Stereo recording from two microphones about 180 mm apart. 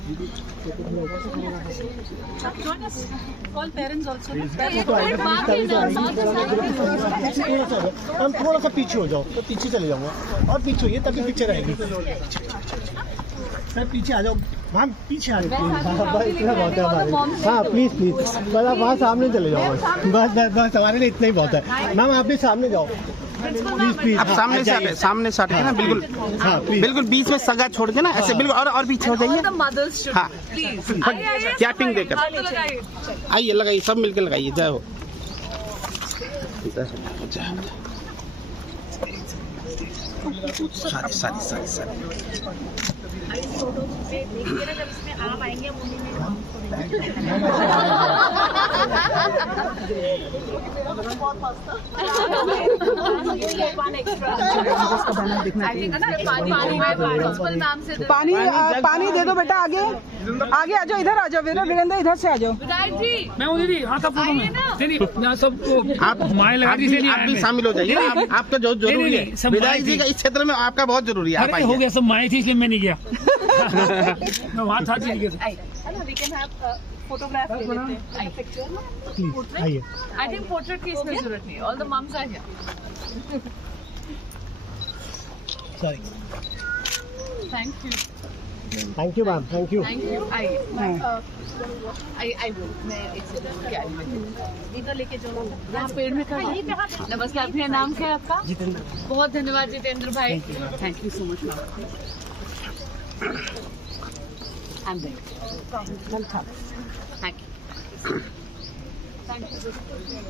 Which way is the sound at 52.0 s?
10° right (ahead or behind).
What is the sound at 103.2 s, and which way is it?
Speech, 5° right (ahead or behind).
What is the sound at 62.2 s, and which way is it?
Speech, 35° left (ahead or behind).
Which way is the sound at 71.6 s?
45° left (ahead or behind).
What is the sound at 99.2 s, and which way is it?
Speech, 65° left (ahead or behind).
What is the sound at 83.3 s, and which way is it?
Speech, 70° right (ahead or behind).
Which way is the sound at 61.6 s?
20° left (ahead or behind).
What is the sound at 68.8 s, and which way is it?
A man's voice, 50° left (ahead or behind).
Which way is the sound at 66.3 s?
65° left (ahead or behind).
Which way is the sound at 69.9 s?
30° left (ahead or behind).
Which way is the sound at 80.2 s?
10° right (ahead or behind).